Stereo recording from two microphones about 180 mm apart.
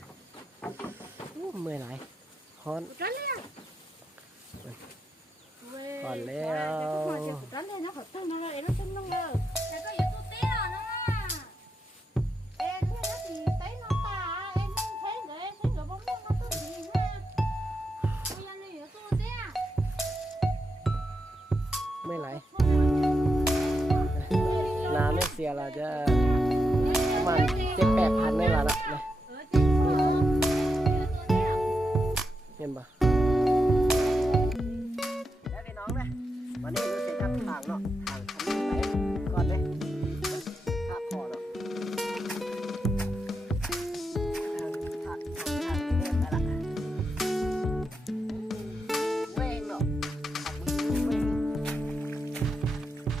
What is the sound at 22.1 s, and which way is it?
Music, 10° right (ahead or behind).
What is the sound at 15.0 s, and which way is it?
Music, 25° right (ahead or behind).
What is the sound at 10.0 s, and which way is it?
Music, centre (ahead or behind).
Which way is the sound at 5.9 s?
10° right (ahead or behind).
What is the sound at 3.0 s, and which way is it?
Speech, 60° right (ahead or behind).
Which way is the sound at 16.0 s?
Centre (ahead or behind).